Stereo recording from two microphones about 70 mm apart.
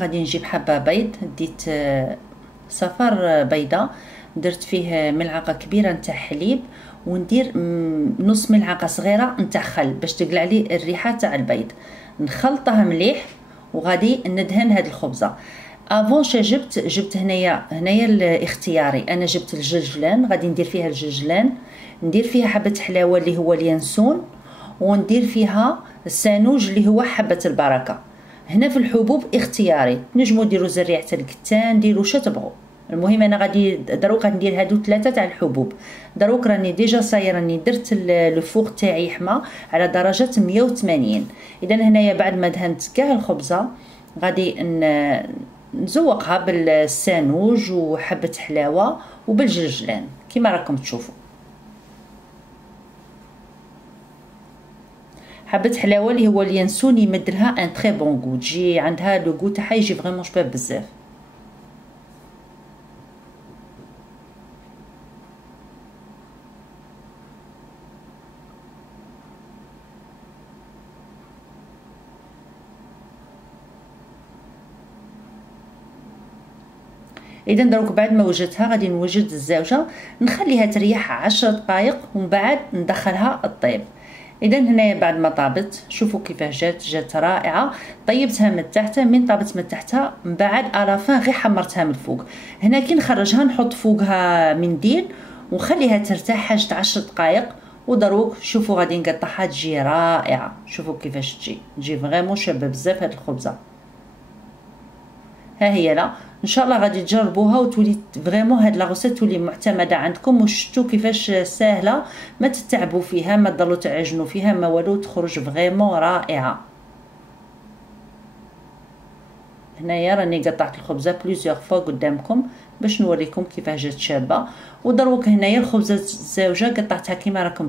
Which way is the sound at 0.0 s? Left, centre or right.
Centre.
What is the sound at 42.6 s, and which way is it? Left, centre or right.
Speech, centre.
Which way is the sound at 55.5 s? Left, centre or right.
Centre.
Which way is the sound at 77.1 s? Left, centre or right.
Centre.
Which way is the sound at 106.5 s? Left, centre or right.
Centre.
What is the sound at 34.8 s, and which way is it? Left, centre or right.
Speech, centre.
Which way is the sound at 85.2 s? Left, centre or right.
Centre.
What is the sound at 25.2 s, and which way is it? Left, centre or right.
A woman's voice, centre.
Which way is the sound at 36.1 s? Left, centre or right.
Centre.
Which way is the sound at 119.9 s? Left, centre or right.
Centre.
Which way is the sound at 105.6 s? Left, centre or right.
Centre.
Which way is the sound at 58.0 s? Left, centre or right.
Centre.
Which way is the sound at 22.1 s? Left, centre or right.
Centre.